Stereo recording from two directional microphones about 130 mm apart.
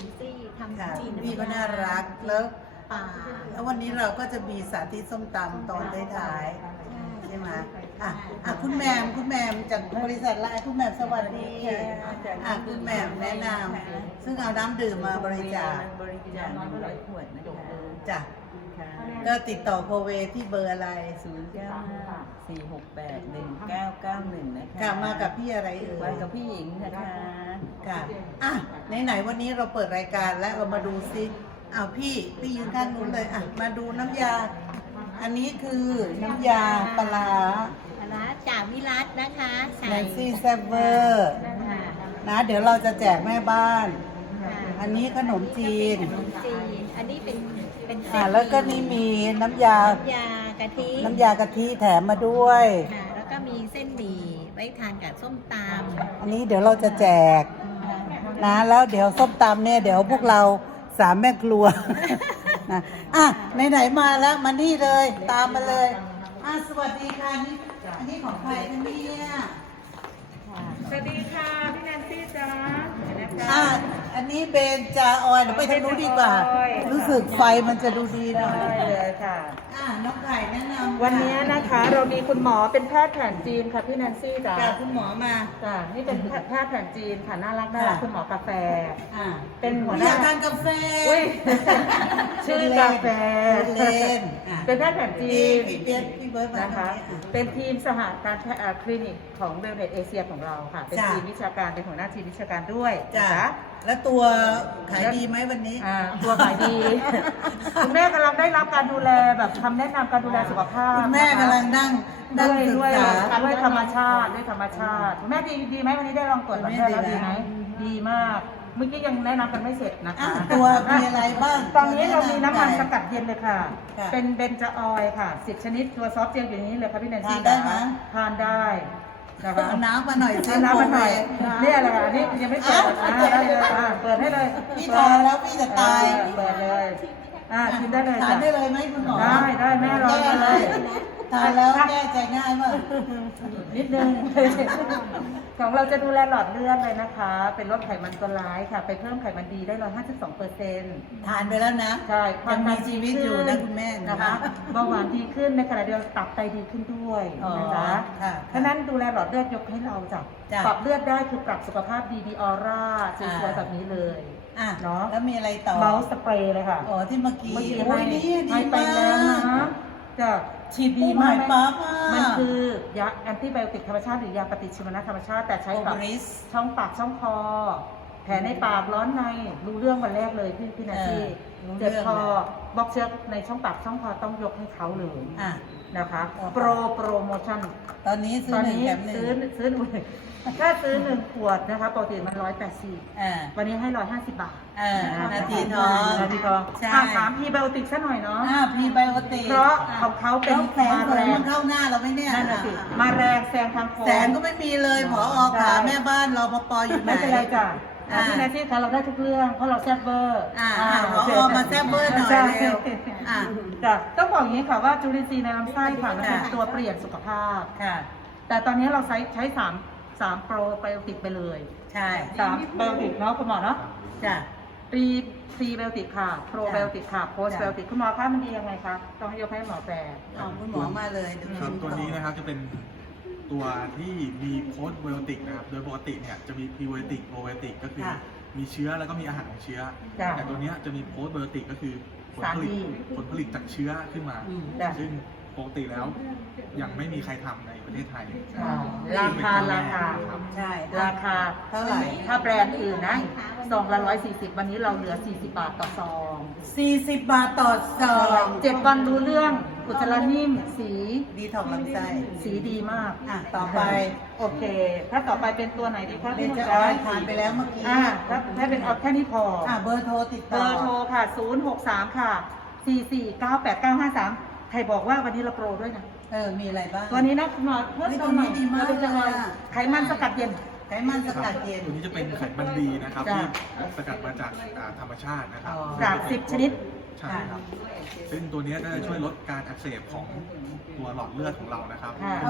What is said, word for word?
ซี่ทำจีนพี่ก็น่ารักแล้วแล้ววันนี้เราก็จะมีสาธิตส้มตำตอนท้ายๆใช่ไหมอ่ะอ่ะคุณแมมคุณแมมจากบริษัทไลน์คุณแมมสวัสดีอ่ะคุณแมมแนะนำซึ่งเอาน้ำดื่มมาบริจาคบริจาคหนึ่งร้อยขวดนะคะจ้ะก็ติดต่อโคเวที่เบอร์อะไรศูนย์ เก้า ห้า สี่ หก แปด หนึ่ง เก้า เก้า หนึ่งนะคะมากับพี่อะไรเอ่ยมากับพี่หญิงนะคะค่ะอ่ะไหนๆวันนี้เราเปิดรายการแล้วเรามาดูซิอ้าวพี่พี่ยืนข้างนู้นเลยอ่ะมาดูน้ำยาอันนี้คือน้ำยาปลาปลาจากวิรัตนะคะแนนซี่แซเวอร์นะเดี๋ยวเราจะแจกแม่บ้านอันนี้ขนมจีนขนมจีนอันนี้เป็นเป็นอ่าแล้วก็นี่มีน้ำยาน้ำยากะทิน้ำยากะทิแถมมาด้วยค่ะแล้วก็มีเส้นหมี่ไว้ทานกับส้มตำอันนี้เดี๋ยวเราจะแจกนะแล้วเดี๋ยวส้มตำเนี่ยเดี๋ยวพวกเราสามแม่ครัวนะอ่ะไหนๆมาแล้วมานี่เลยตามมาเลยอ่ะสวัสดีค่ะนี่อันนี้ของใครคะเนี่ยสวัสดีค่ะพี่แนนซี่จ้าอ่ะอันนี้เบนจาออยเดี๋ยวไปทางนู้นดีกว่ารู้สึกไฟมันจะดูดีหน่อยเลยค่ะอ่ะน้องไข่แนะนำวันนี้นะคะเรามีคุณหมอเป็นแพทย์แผนจีนค่ะพี่แนนซี่จ้าคุณหมอมาจ้านี่เป็นแพทย์แผนจีนค่ะน่ารักน่ารักคุณหมอกาแฟอ่ะเป็นหัวหน้าทานกาแฟชื่อกาแฟเล่นเป็นแพทย์แผนจีนนะคะเป็นทีมสหการคลินิกของเวลเนสเอเชียของเราค่ะเป็นทีมวิชาการเป็นหัวหน้าทีมวิชาการด้วยจ้ะแล้วตัวขายดีไหมวันนี้ตัวขายดีคุณแม่กำลังได้รับการดูแลแบบคำแนะนำการดูแลสุขภาพคุณแม่กำลังนั่งด้วยด้วยด้วยธรรมชาติด้วยธรรมชาติคุณแม่ดีดีไหมวันนี้ได้ลองตรวจวันนี้แล้วดีไหมดีมากเมื่อกี้ยังแนะนำกันไม่เสร็จนะคะตัวมีอะไรบ้างตอนนี้เรามีน้ำมันสกัดเย็นเลยค่ะเป็นเบนจาออยล์ค่ะสิบชนิดตัวซอฟต์เจลอย่างนี้เลยค่ะพี่แนนซี่ทานได้ไหมทานได้เอาน้ำมาหน่อยเอาน้ำมาหน่อยนี่อะไรอ่ะนี่ยังไม่เปิดได้เลยเปิดให้เลยพี่ทานแล้วพี่จะตายเปิดเลยอ่ากินได้เลยทานได้เลยไหมคุณหมอได้ได้แม่รอเลยทานแล้วแก้ใจง่ายมากนิดนึงของเราจะดูแลหลอดเลือดเลยนะคะเป็นลดไขมันตัวร้ายค่ะไปเพิ่มไขมันดีได้ร้อยห้าสิบสองเปอร์เซ็นต์ทานไปแล้วนะใช่ความมีชีวิตอยู่นะคุณแม่นะคะเบาหวานดีขึ้นในขณะเดียวกันตับไตดีขึ้นด้วยนะคะเพราะนั้นดูแลหลอดเลือดยกให้เราจ้ะปรับเลือดได้คือปรับสุขภาพดีดีออร่าสวยๆแบบนี้เลยอ่ะเนาะแล้วมีอะไรต่อเมาส์สเปรย์เลยค่ะอ๋อที่เมื่อกี้โอ้ยนี่ดีมากจะฉีดดีมากมันคือยาแอนติไบโอติกธรรมชาติหรือยาปฏิชีวนะธรรมชาติแต่ใช้กับช่องปากช่องคอแผลในปากร้อนในรู้เรื่องวันแรกเลยพี่พี่นาทีเจ็บคอบล็อกเชื้อในช่องปากช่องคอต้องยกให้เขาเลยนะคะโปรโปรโมชั่นตอนนี้ซื้อหนึ่งแถมหนึ่งซื้อซื้อหนึ่งถ้าซื้อหนึ่งขวดนะคะปกติมันร้อยแปดสิบวันนี้ให้ร้อยห้าสิบบาทนาทีทองนาทีทองถามพรีไบโอติกซะหน่อยเนาะพรีไบโอติกเพราะของเขาเป็นแสงแรงเข้าหน้าเราไม่เนี่ยนั่นสิมาแรงแซงทางโค้งแสงก็ไม่มีเลยผอขาแม่บ้านรปภอยู่ไหนไม่เป็นไรจ้ะที่นาที่ค่ะเราได้ทุกเรื่องเพราะเราแซ่บเบอร์อ่าผอมาแซ่บเบอร์หน่อยเร็วอ่าจ้ะต้องบอกอย่างนี้ค่ะว่าจุลินทรีย์ในลำไส้ค่ะมันเป็นตัวเปลี่ยนสุขภาพค่ะแต่ตอนนี้เราใช้ใช้สามสามโปรไบโอติกไปเลยใช่สามไบโอติกเนาะคุณหมอเนาะจ้ะรีซีไบโอติกค่ะโปรไบโอติกค่ะโพสไบโอติกคุณหมอคะมันดียังไงคะต้องให้ยกให้หมอแปลเอาคุณหมอมาเลยครับตัวนี้นะครับจะเป็นตัวที่มีโพสไบโอติกนะครับโดยปกติเนี่ยจะมีพรีไบโอติกโปรไบโอติกก็คือมีเชื้อแล้วก็มีอาหารของเชื้อแต่ตัวนี้จะมีโพสไบโอติกก็คือผลผลิตผลผลิตจากเชื้อขึ้นมาซึ่งปกติแล้วยังไม่มีใครทำในประเทศไทยราคาราคาใช่ราคาเท่าไหร่ถ้าแบรนด์อื่นนะซองละร้อยสี่สิบวันนี้เราเหลือสี่สิบบาทต่อซองสี่สิบบาทต่อซองเจ็ดวันรู้เรื่องอุจจาระนิ่มสีดีถอดลำไส้สีดีมากอ่ะต่อไปโอเคถ้าต่อไปเป็นตัวไหนดีคะเป็นจะเอาทานไปแล้วเมื่อกี้อ่ะถ้าเป็นเอาแค่นี้พออ่ะเบอร์โทรติดต่อเบอร์โทรค่ะศูนย์หกสามค่ะสี่สี่เก้าแปดเก้าห้าสามใครบอกว่าวันนี้เราโปรด้วยนะเออมีอะไรบ้างตัวนี้นะคุณหมอเพิ่มตัวใหม่ดีมากเลยไขมันสกัดเย็นไขมันสกัดเย็นตัวนี้จะเป็นไขมันดีนะครับที่สกัดมาจากธรรมชาตินะครับจากสิบชนิดใช่ครับซึ่งตัวนี้จะช่วยลดการอักเสบของตัวหลอดเลือดของเรานะครับ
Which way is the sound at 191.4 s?
25° right (ahead or behind).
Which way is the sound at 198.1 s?
15° left (ahead or behind).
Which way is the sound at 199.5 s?
Centre (ahead or behind).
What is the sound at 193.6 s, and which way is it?
A woman's voice, 5° right (ahead or behind).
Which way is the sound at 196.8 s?
15° left (ahead or behind).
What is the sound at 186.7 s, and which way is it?
A woman's voice, 25° right (ahead or behind).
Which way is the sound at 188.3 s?
Centre (ahead or behind).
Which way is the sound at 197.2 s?
Centre (ahead or behind).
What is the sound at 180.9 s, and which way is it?
A woman's voice, centre (ahead or behind).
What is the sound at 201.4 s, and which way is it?
A woman's voice, 15° left (ahead or behind).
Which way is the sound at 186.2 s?
Centre (ahead or behind).